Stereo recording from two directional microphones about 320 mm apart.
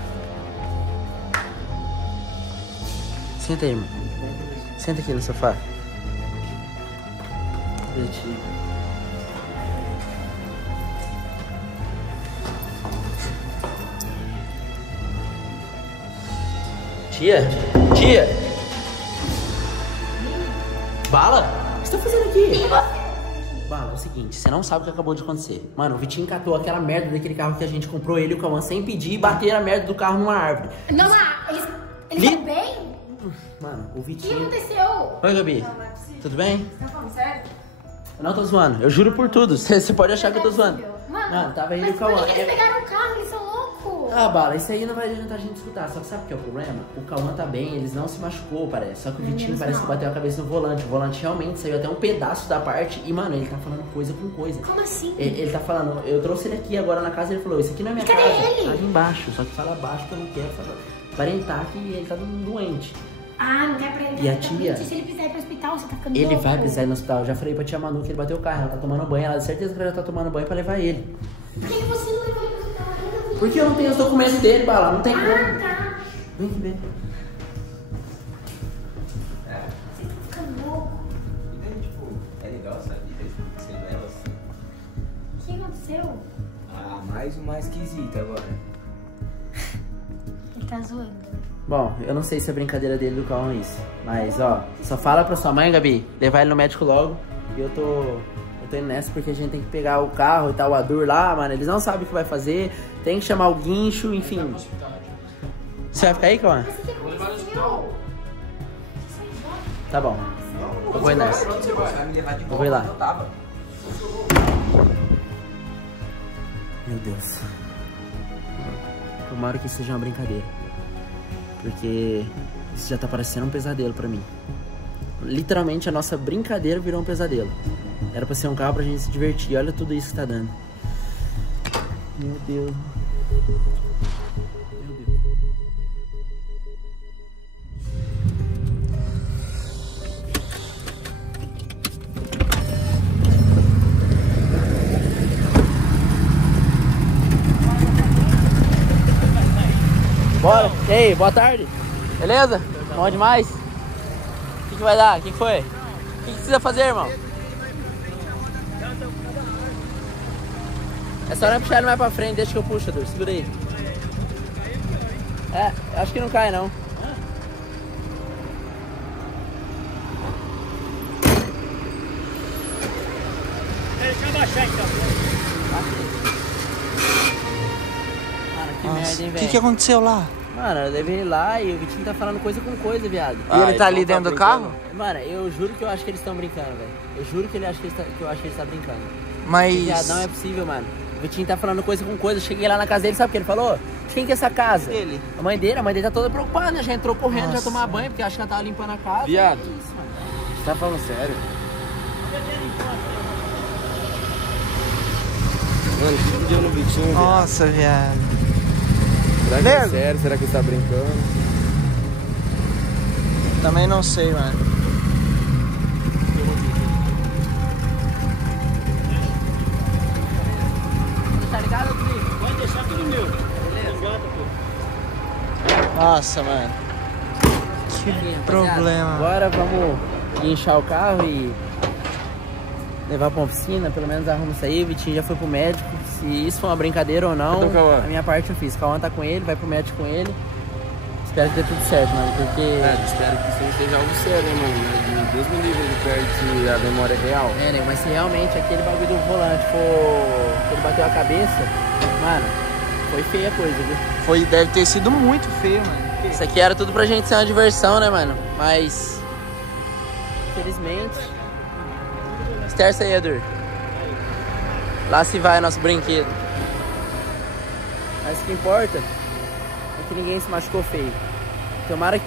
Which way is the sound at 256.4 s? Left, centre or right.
Centre.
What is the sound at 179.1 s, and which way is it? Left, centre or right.
Speech, centre.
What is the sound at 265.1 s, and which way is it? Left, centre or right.
Speech, centre.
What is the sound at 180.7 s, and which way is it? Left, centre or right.
Speech, centre.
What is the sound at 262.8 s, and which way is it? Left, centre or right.
Speech, centre.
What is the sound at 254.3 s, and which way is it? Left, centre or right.
Speech, centre.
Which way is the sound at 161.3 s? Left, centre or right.
Centre.